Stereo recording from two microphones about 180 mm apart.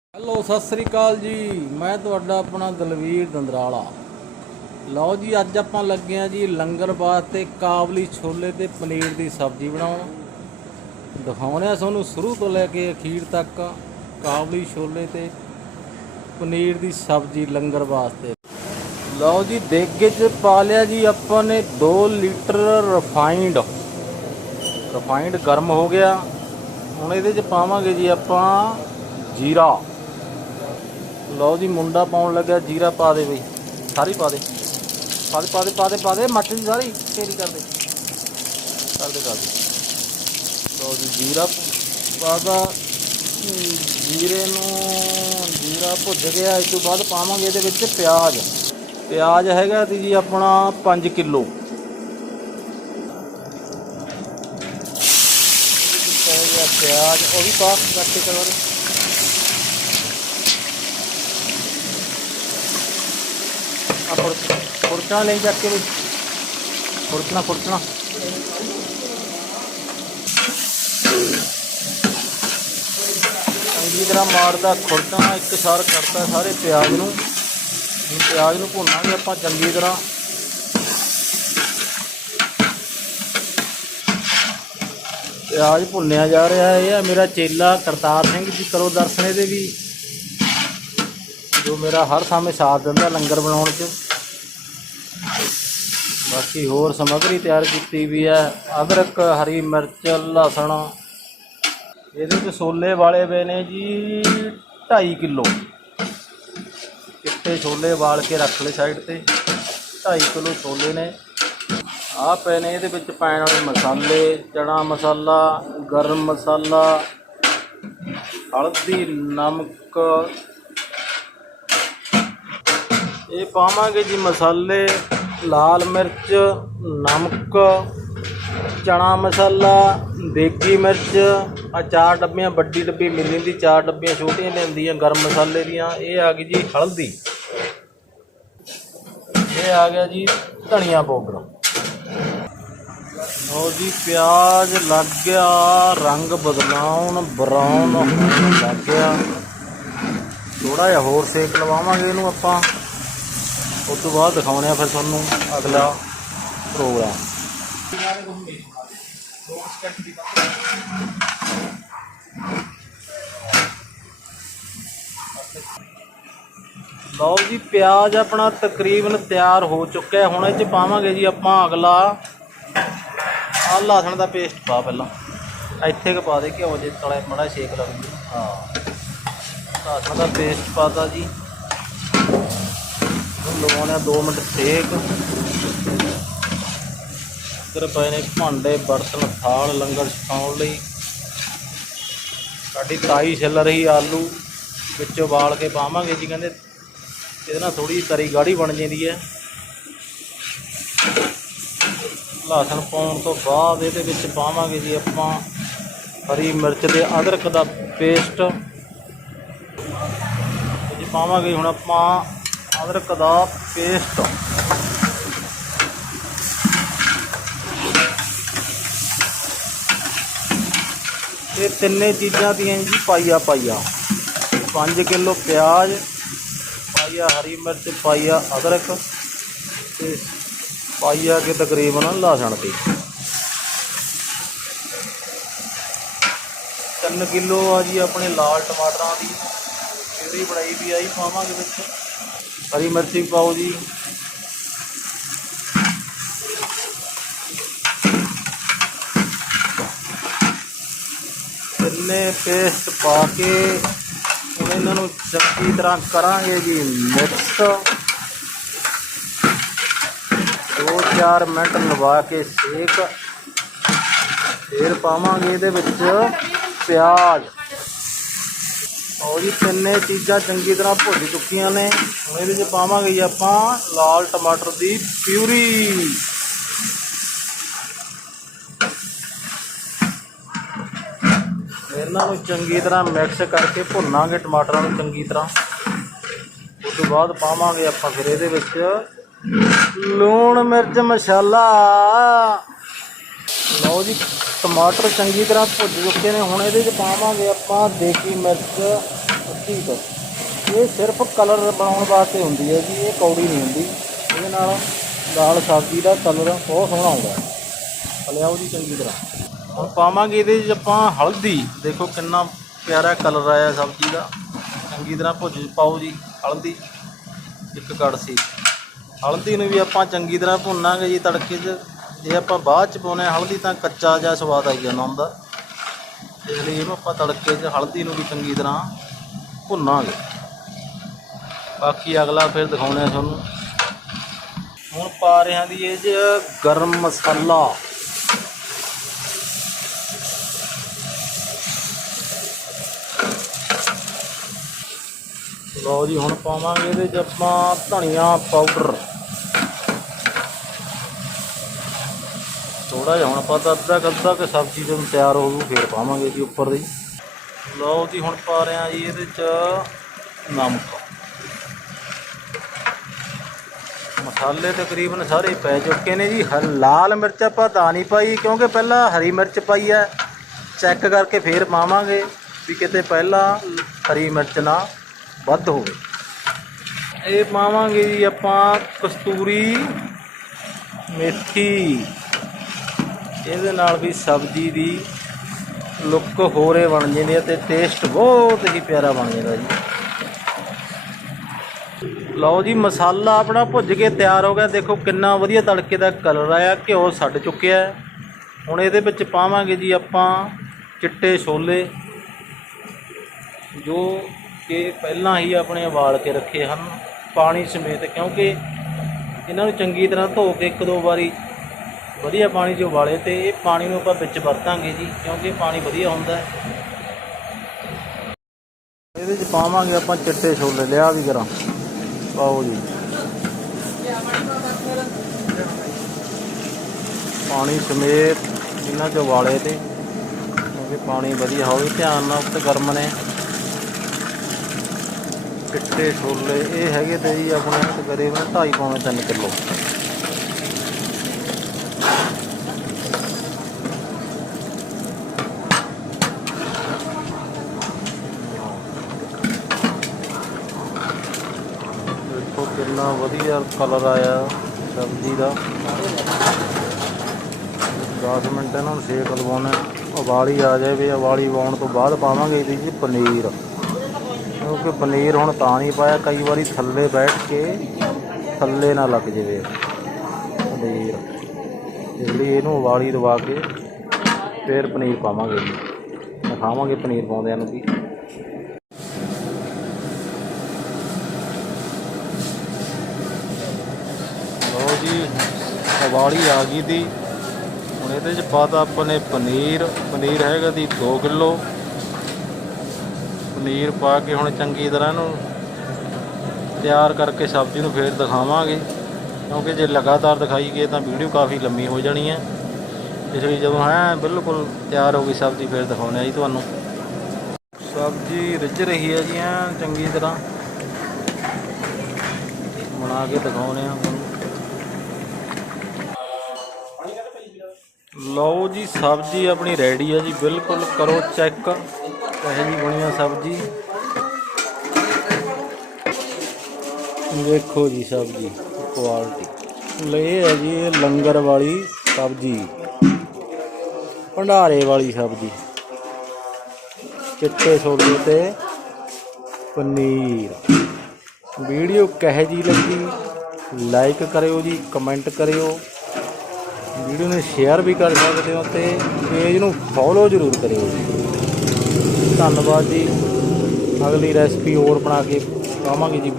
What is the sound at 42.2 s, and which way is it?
Speech, 5° left (ahead or behind).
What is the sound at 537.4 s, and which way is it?
Speech, 10° right (ahead or behind).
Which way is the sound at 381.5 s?
5° right (ahead or behind).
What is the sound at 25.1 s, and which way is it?
Speech, centre (ahead or behind).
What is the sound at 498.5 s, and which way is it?
Speech, 5° right (ahead or behind).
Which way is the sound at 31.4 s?
5° right (ahead or behind).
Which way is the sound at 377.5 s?
20° left (ahead or behind).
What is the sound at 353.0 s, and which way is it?
A man's voice, 5° left (ahead or behind).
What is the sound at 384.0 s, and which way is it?
Speech, centre (ahead or behind).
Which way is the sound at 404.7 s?
5° right (ahead or behind).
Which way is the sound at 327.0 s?
Centre (ahead or behind).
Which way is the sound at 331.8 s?
Centre (ahead or behind).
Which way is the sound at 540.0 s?
10° right (ahead or behind).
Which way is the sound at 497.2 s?
5° right (ahead or behind).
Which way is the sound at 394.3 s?
25° left (ahead or behind).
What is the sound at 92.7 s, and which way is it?
Speech, centre (ahead or behind).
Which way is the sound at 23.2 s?
5° right (ahead or behind).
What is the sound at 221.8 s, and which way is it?
Stir, 10° right (ahead or behind).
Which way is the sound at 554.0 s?
5° right (ahead or behind).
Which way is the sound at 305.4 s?
5° right (ahead or behind).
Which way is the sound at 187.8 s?
Centre (ahead or behind).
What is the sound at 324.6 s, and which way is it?
Speech, 5° right (ahead or behind).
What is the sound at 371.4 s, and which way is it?
Speech, 20° left (ahead or behind).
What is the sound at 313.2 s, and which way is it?
A man's voice, centre (ahead or behind).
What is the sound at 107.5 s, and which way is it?
Speech, centre (ahead or behind).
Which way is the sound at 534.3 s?
15° right (ahead or behind).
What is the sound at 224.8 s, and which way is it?
Stir, 15° right (ahead or behind).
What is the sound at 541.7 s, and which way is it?
Speech, 10° right (ahead or behind).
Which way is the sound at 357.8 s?
20° left (ahead or behind).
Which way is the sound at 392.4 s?
25° left (ahead or behind).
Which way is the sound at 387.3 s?
5° right (ahead or behind).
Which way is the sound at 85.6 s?
Centre (ahead or behind).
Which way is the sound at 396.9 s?
25° left (ahead or behind).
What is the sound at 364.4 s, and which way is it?
Speech, 20° left (ahead or behind).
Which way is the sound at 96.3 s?
5° left (ahead or behind).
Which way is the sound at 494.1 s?
Centre (ahead or behind).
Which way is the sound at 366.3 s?
20° left (ahead or behind).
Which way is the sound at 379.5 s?
5° right (ahead or behind).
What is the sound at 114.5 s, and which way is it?
Speech, 5° left (ahead or behind).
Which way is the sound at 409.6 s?
5° right (ahead or behind).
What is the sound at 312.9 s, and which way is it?
Speech, 10° left (ahead or behind).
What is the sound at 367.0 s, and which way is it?
A man's voice, 15° right (ahead or behind).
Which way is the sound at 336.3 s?
15° left (ahead or behind).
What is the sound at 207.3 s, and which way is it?
Speech, 5° right (ahead or behind).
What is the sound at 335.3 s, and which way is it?
Speech, centre (ahead or behind).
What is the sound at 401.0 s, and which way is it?
A man's voice, 10° right (ahead or behind).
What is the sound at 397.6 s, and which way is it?
A man's voice, 5° right (ahead or behind).